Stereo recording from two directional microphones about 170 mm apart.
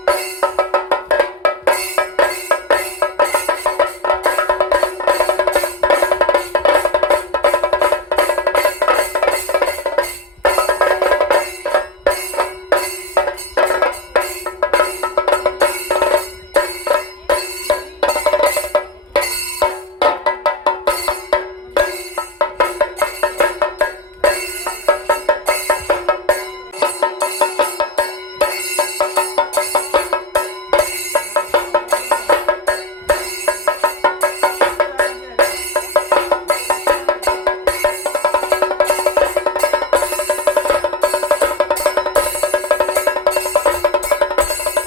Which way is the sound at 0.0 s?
15° left (ahead or behind).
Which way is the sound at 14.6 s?
20° left (ahead or behind).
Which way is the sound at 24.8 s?
15° left (ahead or behind).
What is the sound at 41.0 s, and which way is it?
Music, 30° left (ahead or behind).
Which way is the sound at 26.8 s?
25° left (ahead or behind).